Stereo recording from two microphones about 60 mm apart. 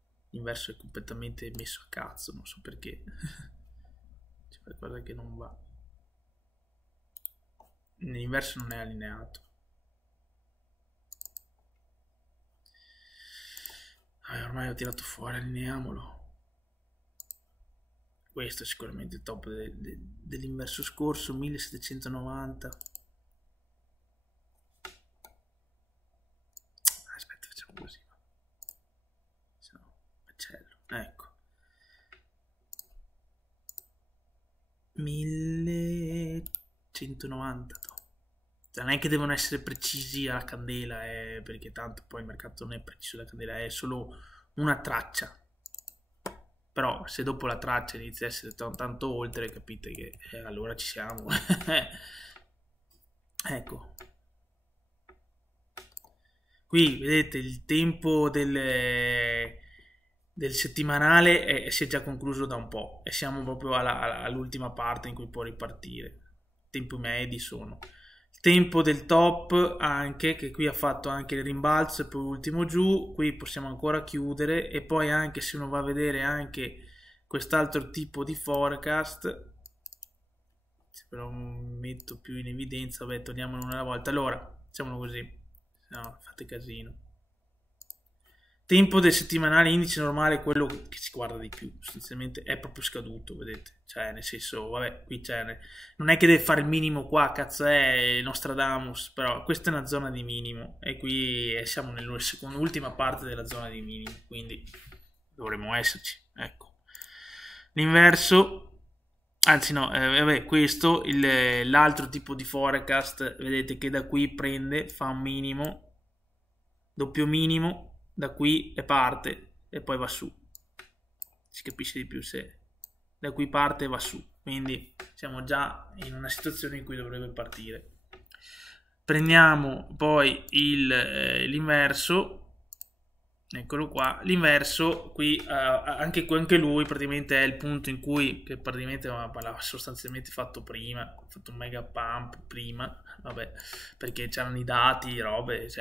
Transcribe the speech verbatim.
L'inverso è completamente messo a cazzo, non so perché. C'è qualcosa che non va. L'inverso non è allineato. Ah, ormai ho tirato fuori, allineiamolo. Questo è sicuramente il top de de dell'inverso scorso, millesettecentonovanta. Aspetta, facciamo così. Se no, macello. Ecco. millecentonovanta. Non è che devono essere precisi alla candela, eh, perché tanto poi il mercato non è preciso alla candela, è solo una traccia. Però se dopo la traccia inizia a essere tanto oltre, capite che eh, allora ci siamo. Ecco. Qui vedete il tempo del, del settimanale è, si è già concluso da un po' e siamo proprio all'ultima parte in cui può ripartire. I tempi medi sono il tempo del top anche, che qui ha fatto anche il rimbalzo e poi ultimo giù. Qui possiamo ancora chiudere, e poi anche se uno va a vedere anche quest'altro tipo di forecast, se però metto più in evidenza, vabbè, torniamolo una volta. Allora facciamolo così, no, fate casino. Tempo del settimanale indice normale, quello che si guarda di più, sostanzialmente è proprio scaduto, vedete? Cioè, nel senso, vabbè, qui c'è, non è che deve fare il minimo qua, cazzo è Nostradamus, però questa è una zona di minimo e qui siamo nell'ultima parte della zona di minimo, quindi dovremmo esserci, ecco. L'inverso, anzi no, eh, vabbè, questo, l'altro tipo di forecast, vedete che da qui prende, fa un minimo, doppio minimo, da qui e parte e poi va su, si capisce di più se da qui parte e va su, quindi siamo già in una situazione in cui dovrebbe partire. Prendiamo poi l'inverso, eh, eccolo qua, l'inverso qui eh, anche, anche lui praticamente è il punto in cui, che praticamente l'ha sostanzialmente fatto prima, ha fatto un mega pump prima, vabbè, perché c'erano i dati, robe, cioè,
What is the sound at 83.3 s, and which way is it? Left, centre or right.
Speech, centre.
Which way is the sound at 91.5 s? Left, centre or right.
Centre.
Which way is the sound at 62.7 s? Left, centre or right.
Centre.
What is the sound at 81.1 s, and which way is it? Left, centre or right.
Speech, centre.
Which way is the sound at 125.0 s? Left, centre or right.
Centre.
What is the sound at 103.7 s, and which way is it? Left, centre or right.
Cutlery, centre.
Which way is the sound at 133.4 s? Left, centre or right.
Centre.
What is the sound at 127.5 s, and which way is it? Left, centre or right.
Speech, centre.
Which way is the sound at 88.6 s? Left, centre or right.
Centre.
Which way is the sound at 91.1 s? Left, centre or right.
Centre.